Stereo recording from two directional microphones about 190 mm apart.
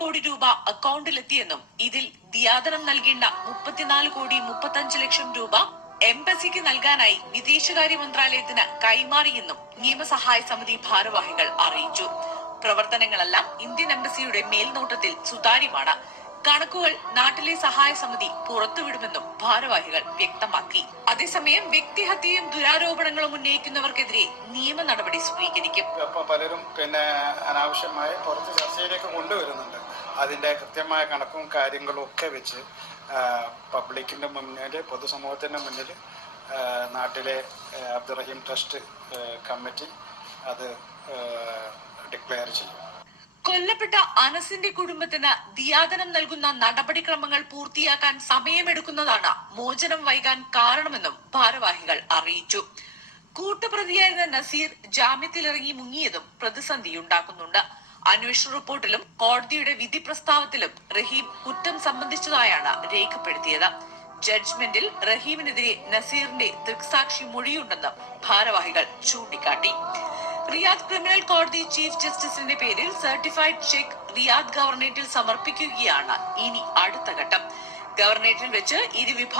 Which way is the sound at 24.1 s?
50° right (ahead or behind).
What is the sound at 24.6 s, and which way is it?
A woman's voice, 15° right (ahead or behind).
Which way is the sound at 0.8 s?
15° right (ahead or behind).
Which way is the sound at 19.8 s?
15° right (ahead or behind).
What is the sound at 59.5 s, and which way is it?
A woman's voice, 15° right (ahead or behind).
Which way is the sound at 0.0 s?
15° right (ahead or behind).